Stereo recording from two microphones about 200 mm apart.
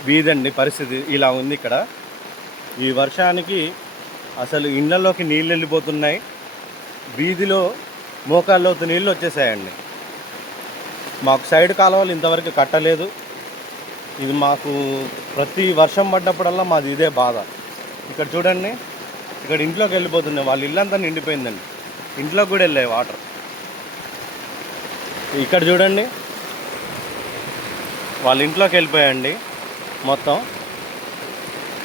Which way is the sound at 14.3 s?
25° left (ahead or behind).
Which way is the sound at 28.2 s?
10° left (ahead or behind).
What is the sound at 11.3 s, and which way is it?
Speech, 15° left (ahead or behind).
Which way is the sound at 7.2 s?
15° left (ahead or behind).